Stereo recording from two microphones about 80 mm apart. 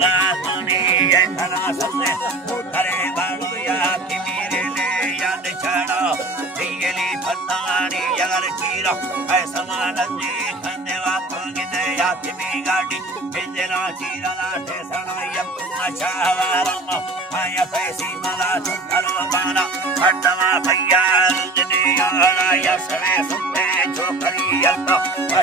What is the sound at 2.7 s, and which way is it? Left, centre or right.
Music, left.